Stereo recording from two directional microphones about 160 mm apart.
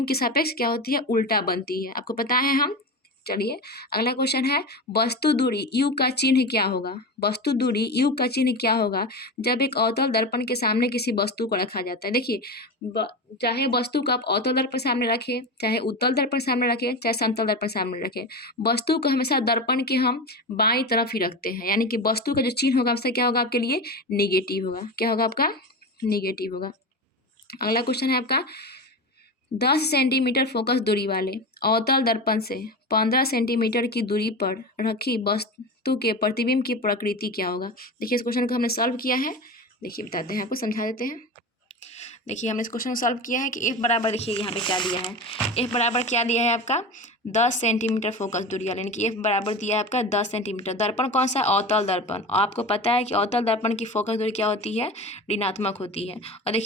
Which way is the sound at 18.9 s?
80° left.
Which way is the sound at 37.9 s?
65° left (ahead or behind).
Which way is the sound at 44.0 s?
40° left (ahead or behind).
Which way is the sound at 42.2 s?
50° left (ahead or behind).